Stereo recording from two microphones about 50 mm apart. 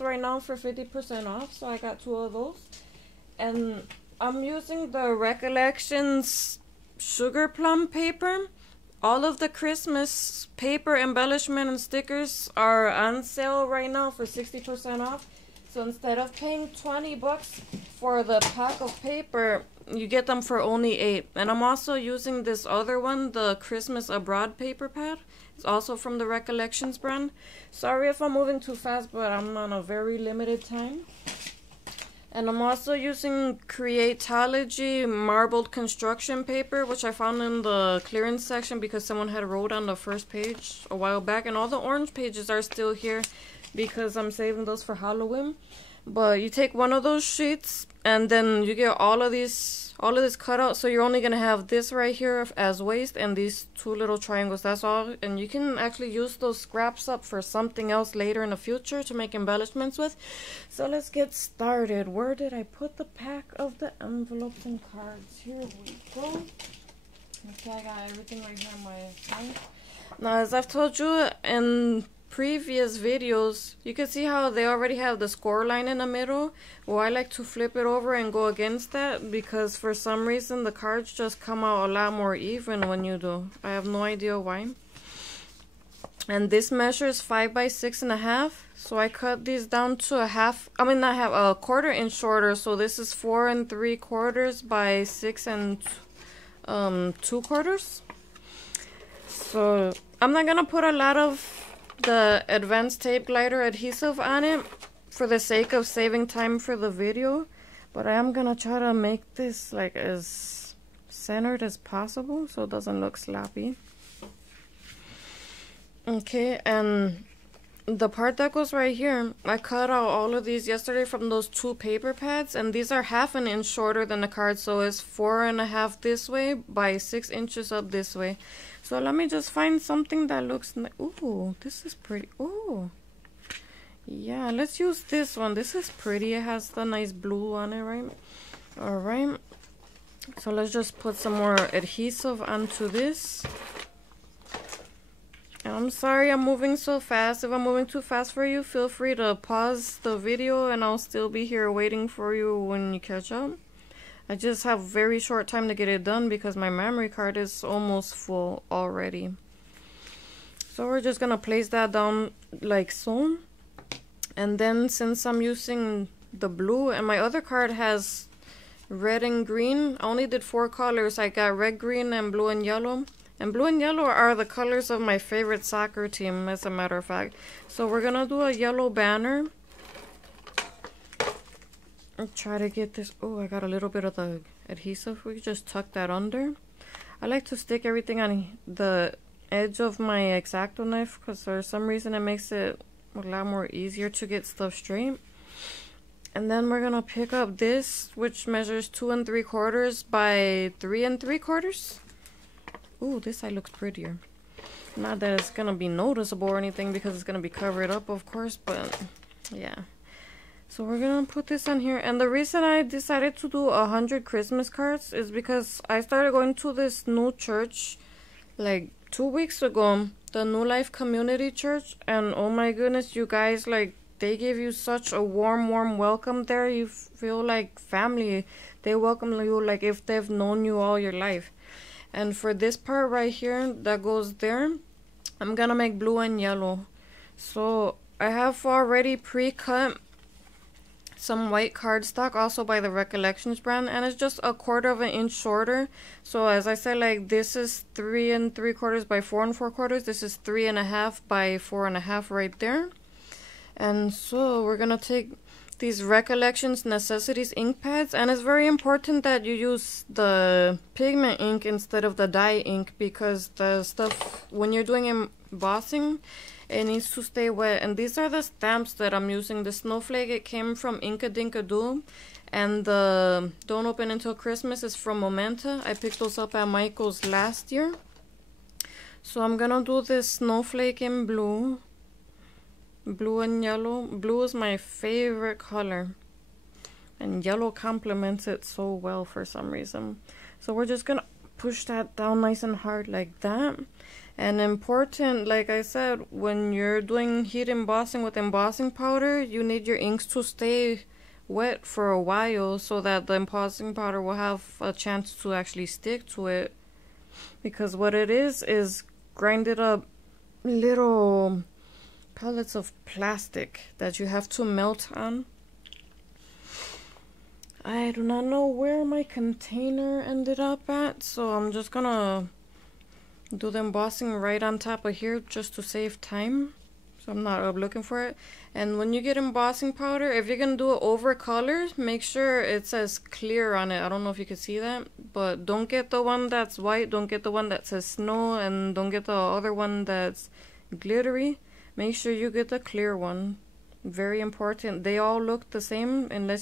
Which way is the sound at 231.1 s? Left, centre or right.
Right.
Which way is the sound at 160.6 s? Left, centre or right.
Right.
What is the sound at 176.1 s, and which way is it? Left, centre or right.
A woman's voice, centre.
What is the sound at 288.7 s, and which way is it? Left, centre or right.
Speech, right.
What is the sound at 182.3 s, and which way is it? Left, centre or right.
Speech, right.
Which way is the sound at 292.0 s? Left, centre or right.
Right.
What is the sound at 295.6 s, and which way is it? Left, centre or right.
Speech, left.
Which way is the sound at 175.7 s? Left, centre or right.
Centre.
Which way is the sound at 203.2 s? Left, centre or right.
Centre.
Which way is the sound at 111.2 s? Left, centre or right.
Right.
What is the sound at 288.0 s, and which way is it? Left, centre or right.
Speech, right.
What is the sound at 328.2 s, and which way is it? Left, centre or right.
Speech, centre.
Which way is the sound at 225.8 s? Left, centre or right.
Right.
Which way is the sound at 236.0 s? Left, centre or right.
Right.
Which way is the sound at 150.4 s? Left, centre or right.
Left.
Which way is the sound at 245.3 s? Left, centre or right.
Right.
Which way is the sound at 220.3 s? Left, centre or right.
Centre.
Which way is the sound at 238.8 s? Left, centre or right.
Left.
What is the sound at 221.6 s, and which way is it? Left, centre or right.
Speech, right.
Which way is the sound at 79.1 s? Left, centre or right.
Right.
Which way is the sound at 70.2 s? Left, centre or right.
Right.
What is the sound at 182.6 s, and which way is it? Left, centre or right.
Speech, right.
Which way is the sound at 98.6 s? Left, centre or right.
Right.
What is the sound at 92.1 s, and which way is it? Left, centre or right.
Speech, right.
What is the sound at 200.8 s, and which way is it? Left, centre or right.
Speech, centre.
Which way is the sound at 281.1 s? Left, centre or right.
Centre.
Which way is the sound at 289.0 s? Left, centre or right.
Right.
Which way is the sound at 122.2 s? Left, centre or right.
Centre.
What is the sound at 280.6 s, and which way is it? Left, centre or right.
Speech, centre.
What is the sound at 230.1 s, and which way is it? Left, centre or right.
Speech, right.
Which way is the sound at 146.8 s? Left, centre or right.
Centre.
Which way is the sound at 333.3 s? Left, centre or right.
Centre.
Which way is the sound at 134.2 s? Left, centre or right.
Right.